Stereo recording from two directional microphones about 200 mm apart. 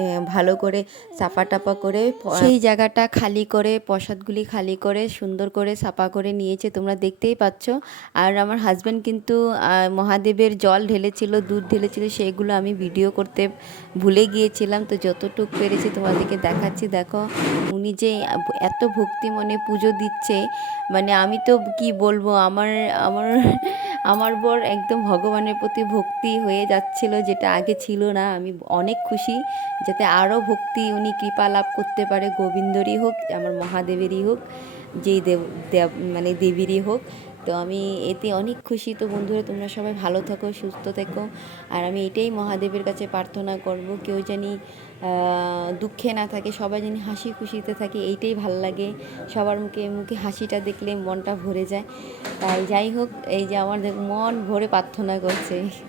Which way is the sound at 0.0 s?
30° right (ahead or behind).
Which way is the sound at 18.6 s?
40° right (ahead or behind).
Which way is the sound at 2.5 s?
45° right (ahead or behind).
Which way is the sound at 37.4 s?
30° right (ahead or behind).